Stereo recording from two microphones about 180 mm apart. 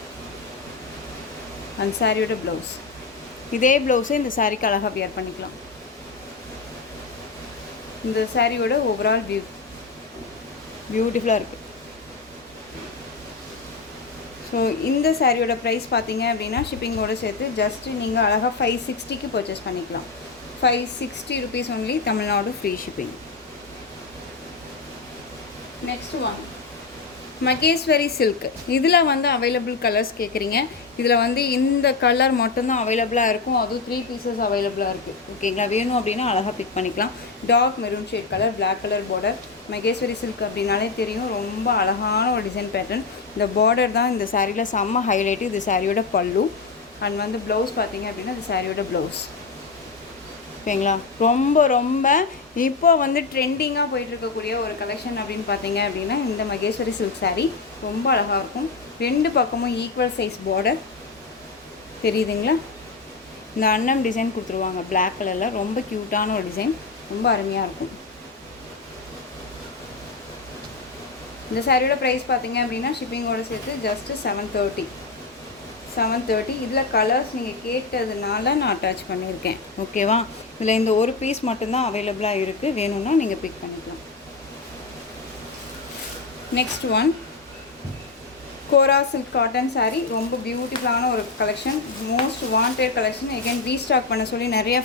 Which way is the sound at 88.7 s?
65° left (ahead or behind).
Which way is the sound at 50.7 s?
45° left (ahead or behind).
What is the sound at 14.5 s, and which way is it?
A woman's voice, 60° left (ahead or behind).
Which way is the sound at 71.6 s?
65° left (ahead or behind).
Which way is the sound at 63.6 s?
50° left (ahead or behind).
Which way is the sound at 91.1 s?
70° left (ahead or behind).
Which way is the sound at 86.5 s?
70° left (ahead or behind).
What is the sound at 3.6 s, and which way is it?
A woman's voice, 45° left (ahead or behind).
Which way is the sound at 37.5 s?
70° left (ahead or behind).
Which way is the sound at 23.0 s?
50° left (ahead or behind).